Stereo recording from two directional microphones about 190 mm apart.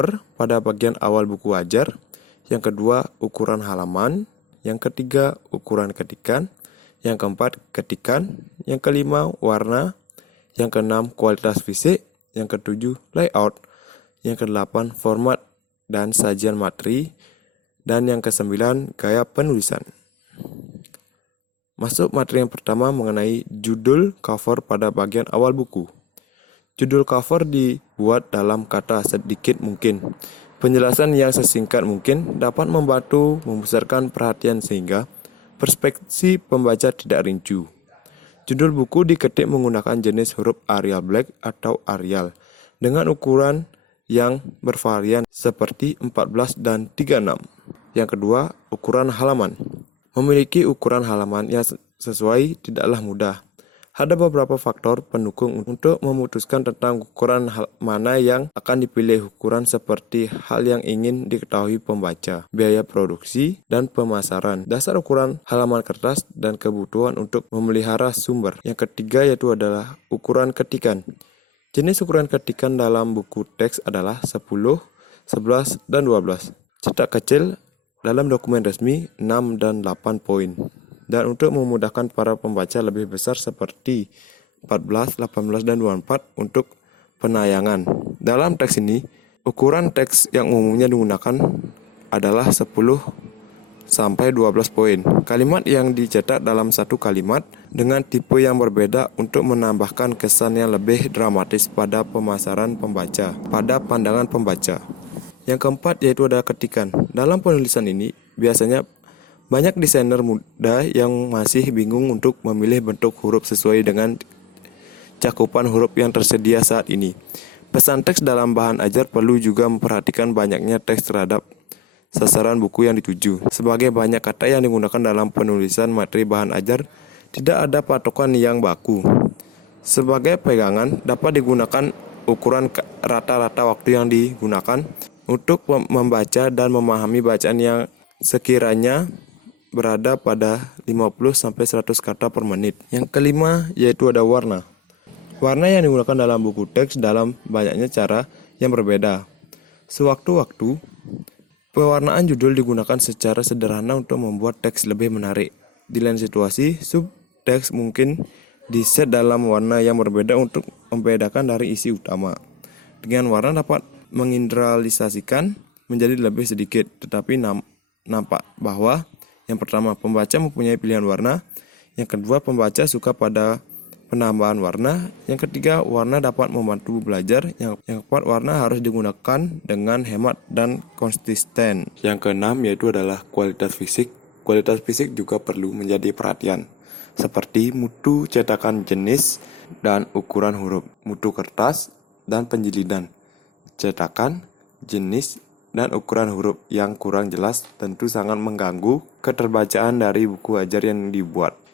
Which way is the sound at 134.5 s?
55° left (ahead or behind).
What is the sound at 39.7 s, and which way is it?
Speech, 45° left (ahead or behind).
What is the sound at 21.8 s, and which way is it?
Speech, 40° left (ahead or behind).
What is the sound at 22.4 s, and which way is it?
Speech, 45° left (ahead or behind).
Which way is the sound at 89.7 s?
50° left (ahead or behind).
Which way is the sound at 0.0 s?
40° left (ahead or behind).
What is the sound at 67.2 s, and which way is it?
A man's voice, 35° left (ahead or behind).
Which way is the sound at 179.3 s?
55° left (ahead or behind).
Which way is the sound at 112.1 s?
50° left (ahead or behind).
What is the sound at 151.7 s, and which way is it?
A man's voice, 50° left (ahead or behind).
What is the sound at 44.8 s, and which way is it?
A man's voice, 40° left (ahead or behind).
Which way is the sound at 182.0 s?
35° left (ahead or behind).